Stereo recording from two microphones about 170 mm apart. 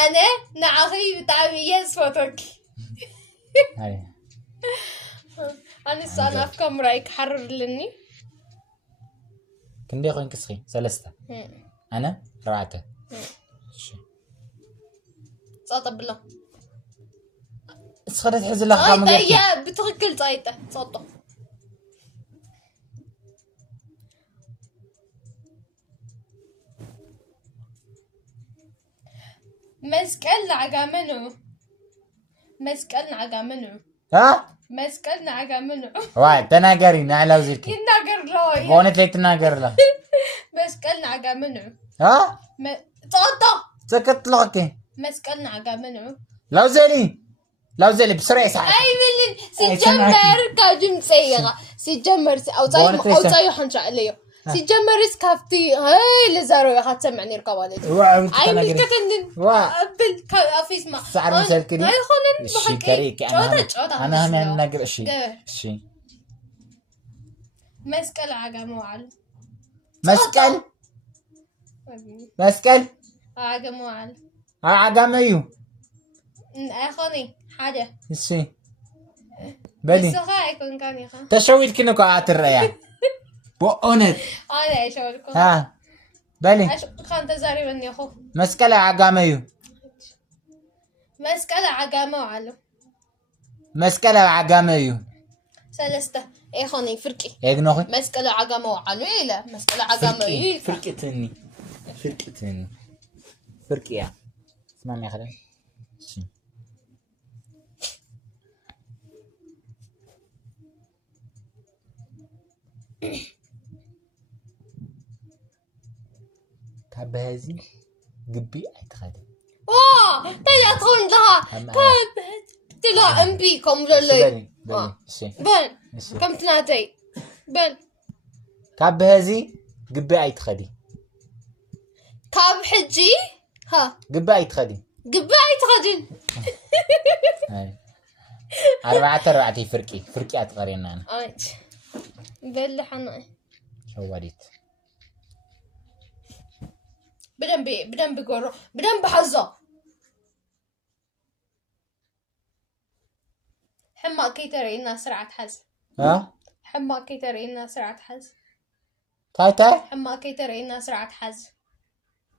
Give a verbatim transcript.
እኔ ናኺ ብጣዕሚ እየ ዝፈትወኪ አይ أنا صار أفكار رأيك حرر لني كندي أخوين كسري ثلاثة أنا ربعة صوت بالله سخرت حز الله خام طيب يا بتركل طايته صوته مسكال عجامنو مسكال عجامنو ها مسكال عجامنو واحد تناجري نعلى وزيرك يناجر لا بونت ليك تناجر لا مسكال عجامنو ها صوته سكت لقي مسكال عجامنو لو زلي لو زلي بسرعة ساعة أي ملين سجمر كاجم سيغة سجمر أو طايح أو طايح حنش عليه سجمر إسكافتي هاي لزارو يا خات سمعني ركوالي أي ملكتنن قبل كافيس ما سعر مسلكني هاي خلنا بحكي أنا أنا هم ناقر شيء شيء مسكال عجمو على مسكال مسكال عجمو على عجميو أخوني حاجة إيشي بني بس خا يكون كان يخا تشويل كنو قاعد الريا بقونت أنا أشوفكم ها بني خان تزاري بني أخو مسكلة عجاميو مسكلة عجامو علو مسكلة عجاميو ثلاثة إيه خوني فرقي إيه نوخي مسكلة عجامو علو إيه لا مسكلة عجاميو فرقي تاني فرقي تاني فرقي يا اسمعني يا خالد شي كابهزي قبي أتخدم واه تيجي تقول لها كابهز تلا أمبيكم للي بن بن كم تناتي بن كابهزي قبي أتخدي كاب حجي ها قبي أتخدي قبي أتخدي أربعة أربعة فرقي فرقي أتقرينا أنا بل حنا شواريت بدن بي بدن بقرو بدن بحظه حما كيترينا سرعة حز ها حما كيترينا سرعة حز تاي تاي حما كيترينا سرعة حز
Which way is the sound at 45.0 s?
45° left (ahead or behind).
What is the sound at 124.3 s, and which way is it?
Speech, 20° right (ahead or behind).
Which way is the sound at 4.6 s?
40° left (ahead or behind).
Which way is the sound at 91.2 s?
45° left (ahead or behind).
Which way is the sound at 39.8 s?
45° left (ahead or behind).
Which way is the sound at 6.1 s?
40° left (ahead or behind).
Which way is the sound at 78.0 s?
25° right (ahead or behind).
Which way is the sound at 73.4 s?
45° left (ahead or behind).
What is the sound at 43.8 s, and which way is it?
Speech, 20° right (ahead or behind).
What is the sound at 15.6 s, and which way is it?
A woman's voice, 40° left (ahead or behind).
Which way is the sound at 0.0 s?
45° left (ahead or behind).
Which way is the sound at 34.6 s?
50° left (ahead or behind).